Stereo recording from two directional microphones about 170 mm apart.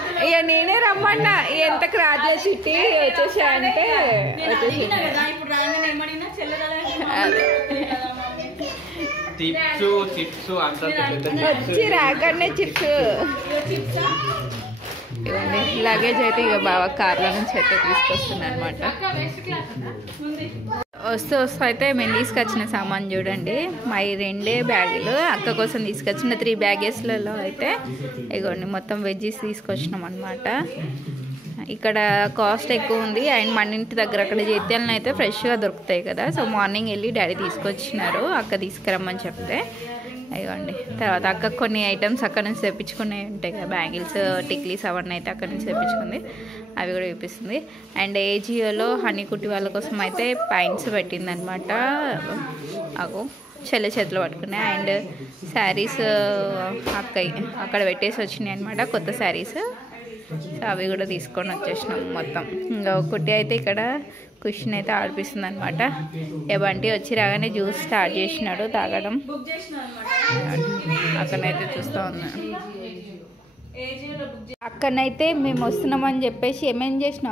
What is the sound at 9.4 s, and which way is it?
Speech, 5° left (ahead or behind).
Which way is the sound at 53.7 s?
Centre (ahead or behind).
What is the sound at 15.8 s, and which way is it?
Speech, centre (ahead or behind).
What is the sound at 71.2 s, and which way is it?
A woman's voice, 5° left (ahead or behind).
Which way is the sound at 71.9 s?
20° left (ahead or behind).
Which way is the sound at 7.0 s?
5° left (ahead or behind).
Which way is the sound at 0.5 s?
15° right (ahead or behind).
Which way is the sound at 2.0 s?
25° right (ahead or behind).